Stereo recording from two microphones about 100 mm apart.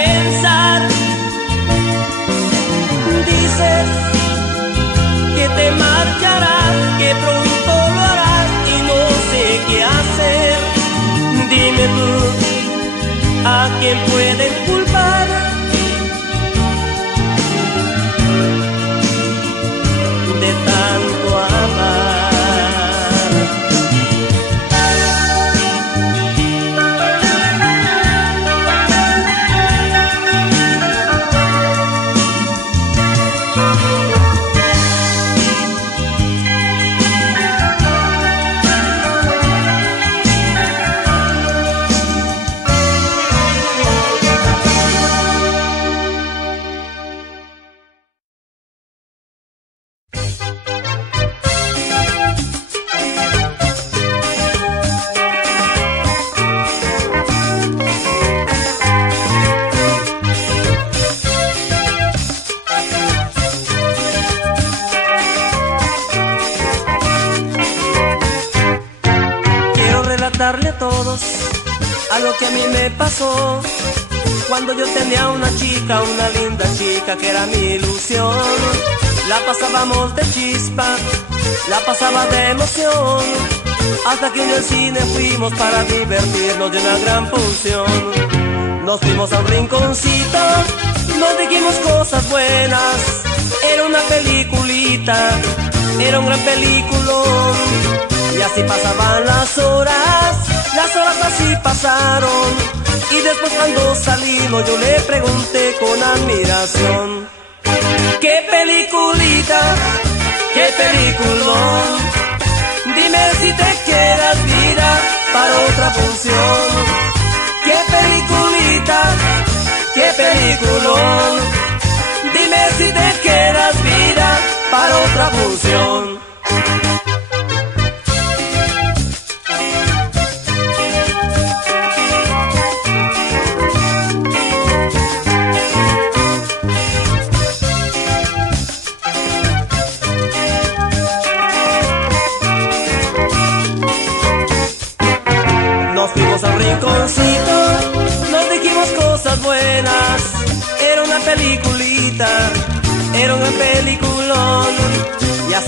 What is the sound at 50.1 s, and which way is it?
Music, 25° right (ahead or behind).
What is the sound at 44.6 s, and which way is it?
Music, 25° right (ahead or behind).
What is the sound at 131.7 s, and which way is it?
Music, 25° right (ahead or behind).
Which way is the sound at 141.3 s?
25° right (ahead or behind).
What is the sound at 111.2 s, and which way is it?
Music, 25° right (ahead or behind).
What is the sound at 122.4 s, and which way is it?
Music, 25° right (ahead or behind).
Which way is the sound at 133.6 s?
25° right (ahead or behind).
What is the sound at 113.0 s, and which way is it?
Music, 25° right (ahead or behind).